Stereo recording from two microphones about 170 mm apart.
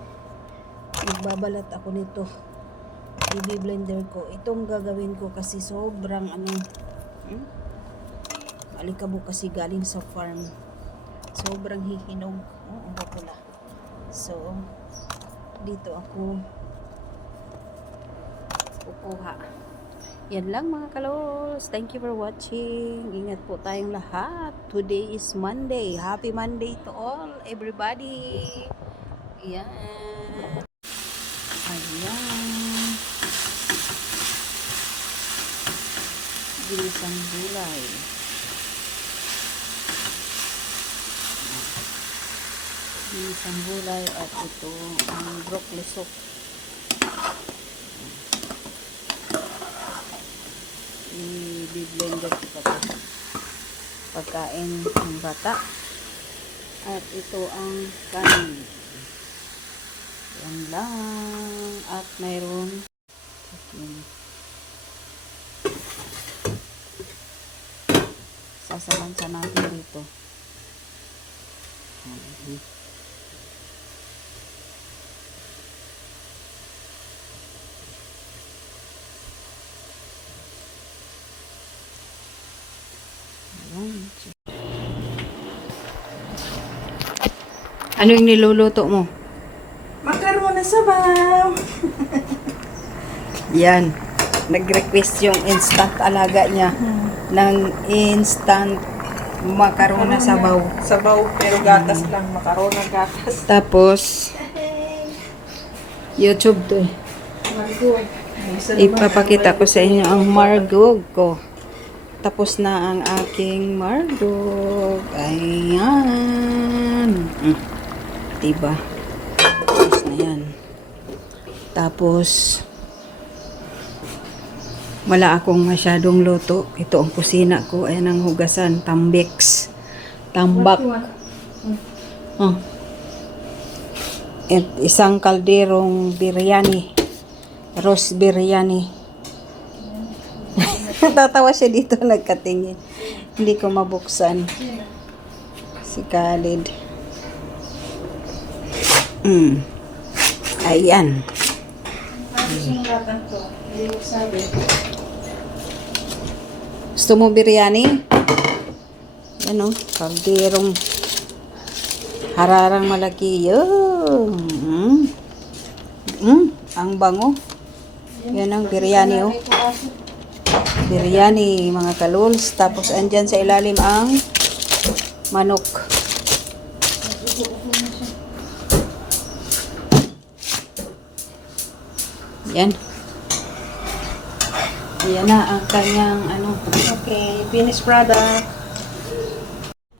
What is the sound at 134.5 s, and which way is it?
Speech, 10° right (ahead or behind).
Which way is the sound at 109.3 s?
5° left (ahead or behind).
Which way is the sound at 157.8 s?
45° right (ahead or behind).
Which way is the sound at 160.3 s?
Centre (ahead or behind).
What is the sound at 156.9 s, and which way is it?
A woman's voice, 30° right (ahead or behind).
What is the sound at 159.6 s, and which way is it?
Speech, 10° right (ahead or behind).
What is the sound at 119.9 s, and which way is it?
Dishes, 10° right (ahead or behind).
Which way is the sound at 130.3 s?
10° left (ahead or behind).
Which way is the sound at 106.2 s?
10° right (ahead or behind).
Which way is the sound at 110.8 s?
10° right (ahead or behind).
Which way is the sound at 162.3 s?
Centre (ahead or behind).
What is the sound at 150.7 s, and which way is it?
Speech, 15° left (ahead or behind).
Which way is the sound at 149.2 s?
15° left (ahead or behind).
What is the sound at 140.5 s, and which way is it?
A woman's voice, 5° right (ahead or behind).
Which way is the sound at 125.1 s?
5° right (ahead or behind).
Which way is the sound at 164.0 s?
15° right (ahead or behind).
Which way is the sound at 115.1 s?
Centre (ahead or behind).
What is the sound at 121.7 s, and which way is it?
Speech, 35° right (ahead or behind).